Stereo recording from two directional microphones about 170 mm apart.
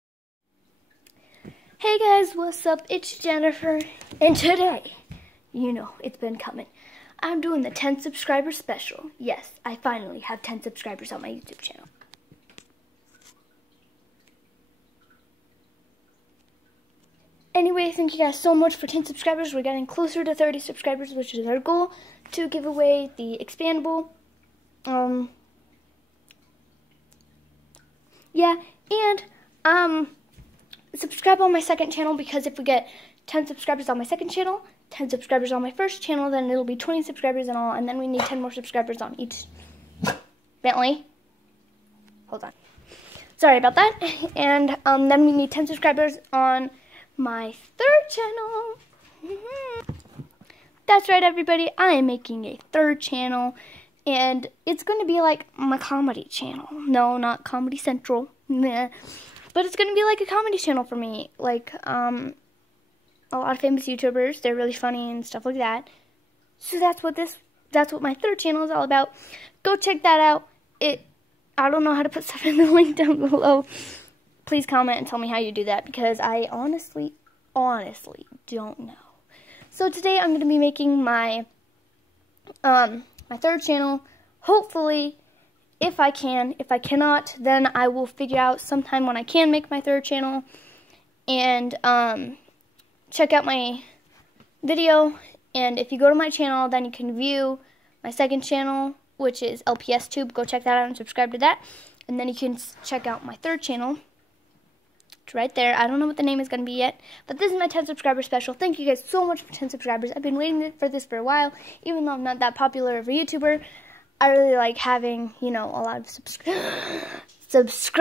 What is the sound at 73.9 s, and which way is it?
Speech, 10° left (ahead or behind).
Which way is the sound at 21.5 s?
15° left (ahead or behind).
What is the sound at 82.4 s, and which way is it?
Speech, 15° left (ahead or behind).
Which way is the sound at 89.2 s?
5° right (ahead or behind).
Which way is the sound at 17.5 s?
15° left (ahead or behind).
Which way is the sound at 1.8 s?
5° left (ahead or behind).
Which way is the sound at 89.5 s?
5° left (ahead or behind).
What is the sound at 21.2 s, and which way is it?
Speech, 35° left (ahead or behind).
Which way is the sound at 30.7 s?
10° left (ahead or behind).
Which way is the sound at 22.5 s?
15° left (ahead or behind).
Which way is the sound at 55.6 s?
Centre (ahead or behind).